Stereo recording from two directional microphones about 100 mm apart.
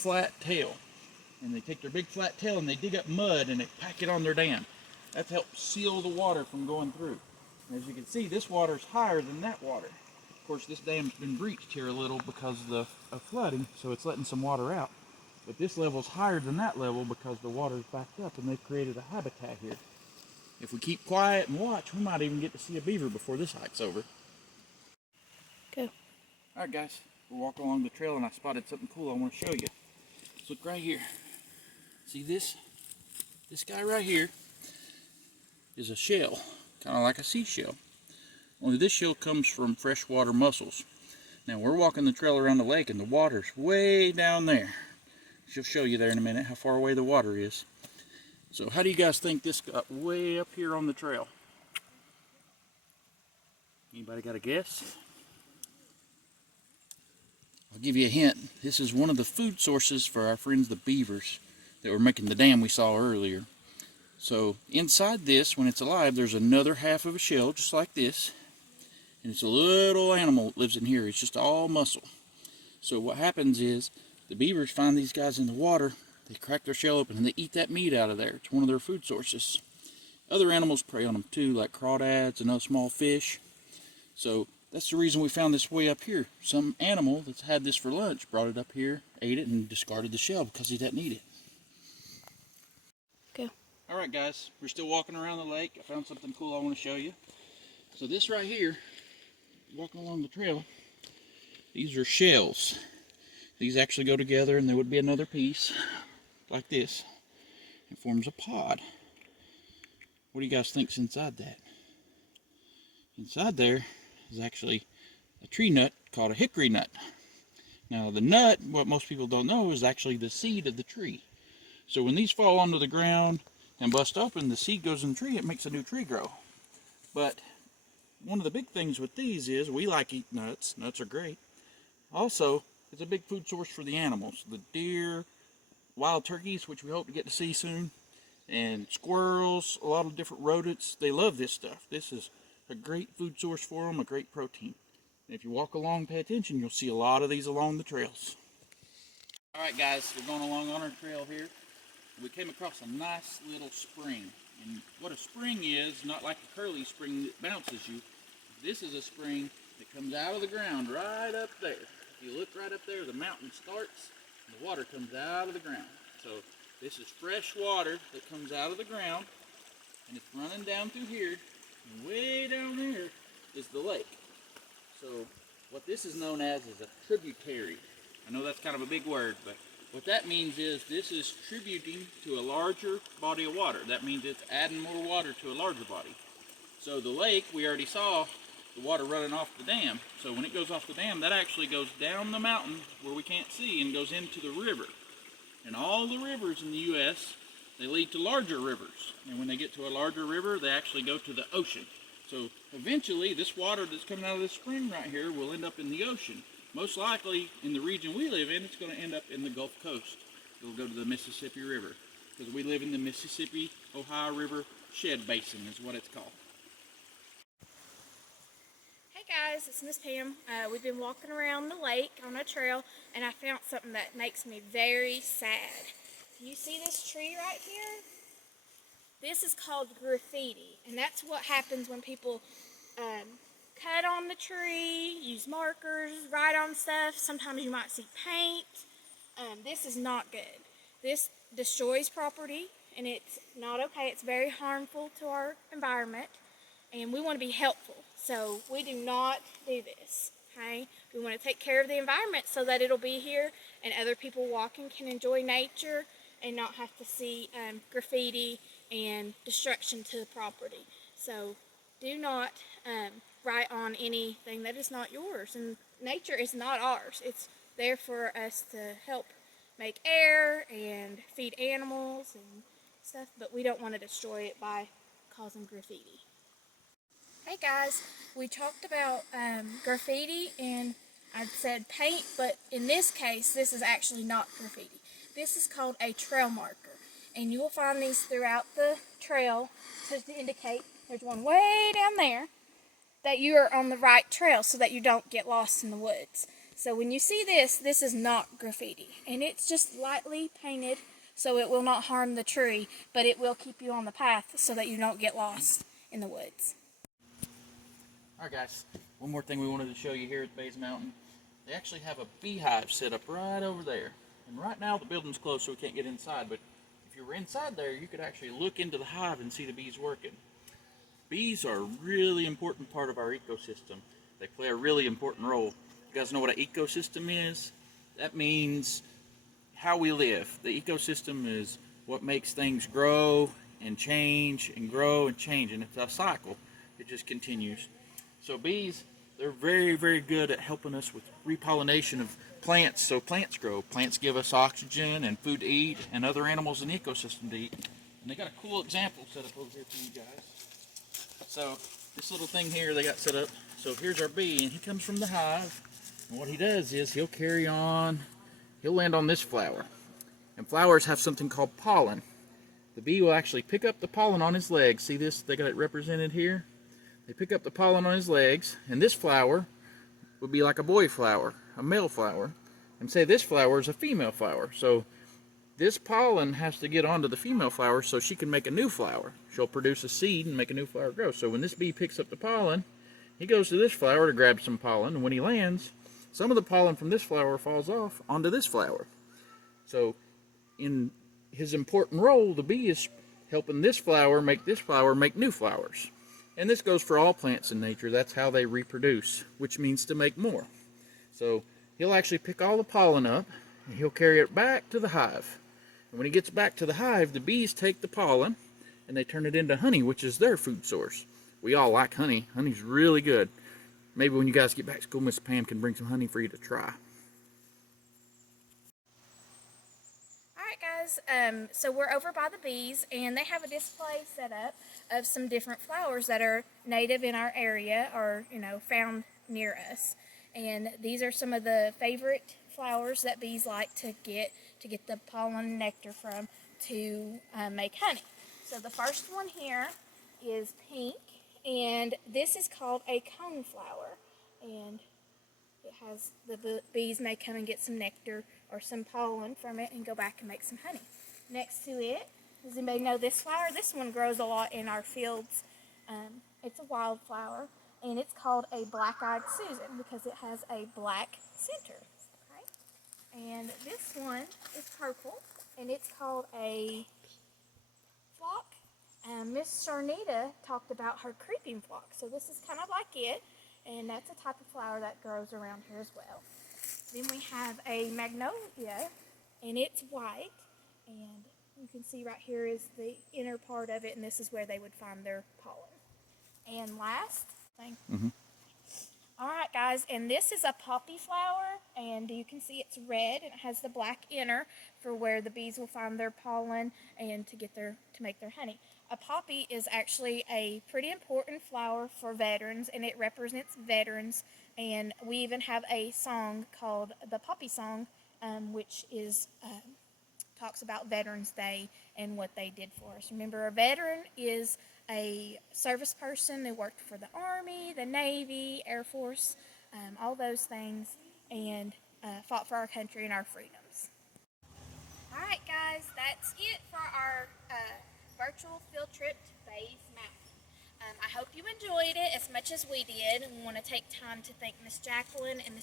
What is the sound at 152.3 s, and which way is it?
Speech, 15° right (ahead or behind).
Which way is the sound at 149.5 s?
15° right (ahead or behind).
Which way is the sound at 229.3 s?
15° left (ahead or behind).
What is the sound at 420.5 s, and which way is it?
Speech, 5° right (ahead or behind).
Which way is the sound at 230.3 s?
5° left (ahead or behind).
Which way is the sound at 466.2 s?
10° left (ahead or behind).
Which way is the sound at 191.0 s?
15° right (ahead or behind).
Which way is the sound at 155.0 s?
20° right (ahead or behind).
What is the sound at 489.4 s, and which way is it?
A woman's voice, 10° right (ahead or behind).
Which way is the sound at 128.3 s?
30° right (ahead or behind).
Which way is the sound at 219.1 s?
10° right (ahead or behind).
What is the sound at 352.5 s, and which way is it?
Speech, 25° right (ahead or behind).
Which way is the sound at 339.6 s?
25° right (ahead or behind).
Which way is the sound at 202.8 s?
10° right (ahead or behind).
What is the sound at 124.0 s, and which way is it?
Speech, 45° right (ahead or behind).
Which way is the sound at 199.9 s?
5° right (ahead or behind).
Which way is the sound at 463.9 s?
20° right (ahead or behind).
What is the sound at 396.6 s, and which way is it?
Speech, 25° right (ahead or behind).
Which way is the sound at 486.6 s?
25° right (ahead or behind).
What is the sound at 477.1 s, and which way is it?
A woman's voice, 20° right (ahead or behind).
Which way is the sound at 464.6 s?
50° left (ahead or behind).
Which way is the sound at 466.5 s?
15° right (ahead or behind).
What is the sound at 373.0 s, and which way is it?
Speech, 20° right (ahead or behind).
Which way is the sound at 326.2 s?
25° right (ahead or behind).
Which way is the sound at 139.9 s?
20° right (ahead or behind).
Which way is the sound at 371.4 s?
15° right (ahead or behind).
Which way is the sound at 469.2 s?
20° right (ahead or behind).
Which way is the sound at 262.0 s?
15° right (ahead or behind).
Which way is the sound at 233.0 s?
5° right (ahead or behind).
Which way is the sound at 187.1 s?
15° right (ahead or behind).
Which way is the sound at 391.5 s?
25° right (ahead or behind).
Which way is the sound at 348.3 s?
10° right (ahead or behind).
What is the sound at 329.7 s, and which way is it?
Speech, 25° right (ahead or behind).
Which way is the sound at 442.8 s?
10° right (ahead or behind).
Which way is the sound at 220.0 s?
10° right (ahead or behind).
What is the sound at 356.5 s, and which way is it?
Speech, 20° right (ahead or behind).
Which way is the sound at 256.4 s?
10° right (ahead or behind).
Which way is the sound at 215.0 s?
10° right (ahead or behind).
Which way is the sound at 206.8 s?
10° right (ahead or behind).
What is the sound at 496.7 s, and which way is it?
Speech, 15° right (ahead or behind).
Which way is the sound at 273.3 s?
5° right (ahead or behind).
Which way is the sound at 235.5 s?
Centre (ahead or behind).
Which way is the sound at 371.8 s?
30° right (ahead or behind).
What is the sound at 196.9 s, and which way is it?
Speech, 10° right (ahead or behind).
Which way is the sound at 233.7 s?
5° right (ahead or behind).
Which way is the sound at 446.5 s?
15° right (ahead or behind).